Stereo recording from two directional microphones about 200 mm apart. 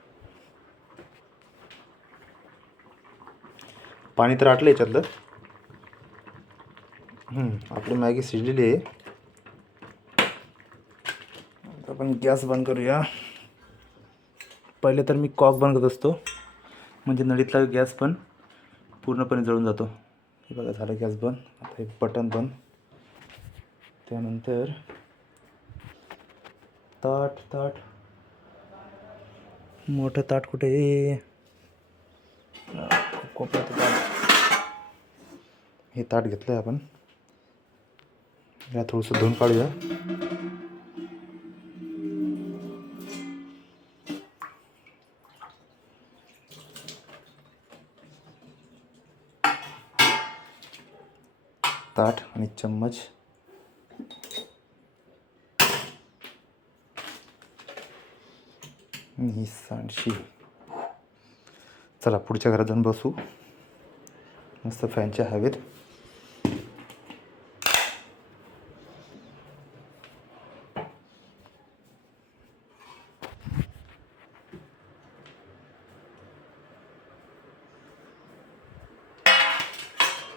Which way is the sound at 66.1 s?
Centre (ahead or behind).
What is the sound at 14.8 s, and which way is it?
Speech, 10° left (ahead or behind).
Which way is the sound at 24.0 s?
25° right (ahead or behind).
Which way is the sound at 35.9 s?
5° left (ahead or behind).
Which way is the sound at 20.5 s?
15° left (ahead or behind).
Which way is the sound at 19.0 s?
5° left (ahead or behind).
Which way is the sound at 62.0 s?
10° left (ahead or behind).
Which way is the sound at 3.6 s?
10° left (ahead or behind).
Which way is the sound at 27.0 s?
25° left (ahead or behind).